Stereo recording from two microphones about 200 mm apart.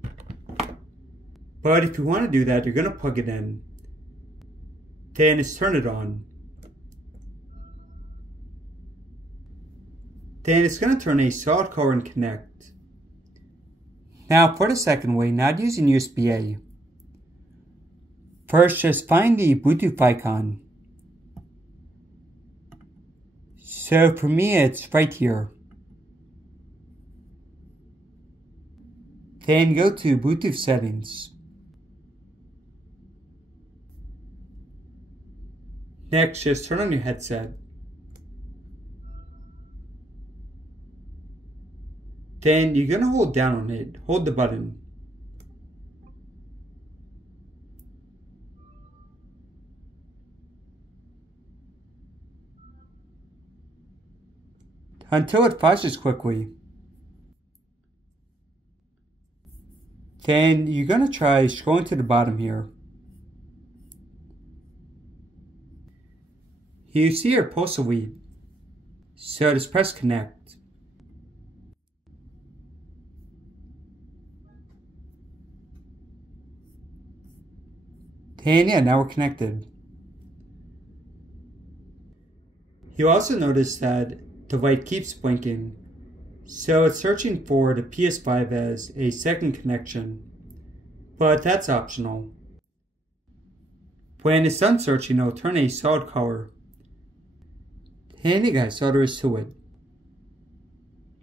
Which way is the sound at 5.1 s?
40° right (ahead or behind).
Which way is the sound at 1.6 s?
40° right (ahead or behind).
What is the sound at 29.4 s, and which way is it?
Speech, 25° right (ahead or behind).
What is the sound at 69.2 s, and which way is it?
Speech, 30° right (ahead or behind).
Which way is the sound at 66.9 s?
30° right (ahead or behind).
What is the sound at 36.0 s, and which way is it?
Speech, 30° right (ahead or behind).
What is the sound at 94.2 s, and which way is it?
Speech, 30° right (ahead or behind).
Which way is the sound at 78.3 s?
20° right (ahead or behind).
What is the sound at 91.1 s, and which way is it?
Speech, 40° right (ahead or behind).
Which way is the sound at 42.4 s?
35° right (ahead or behind).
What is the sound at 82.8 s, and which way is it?
Speech, 40° right (ahead or behind).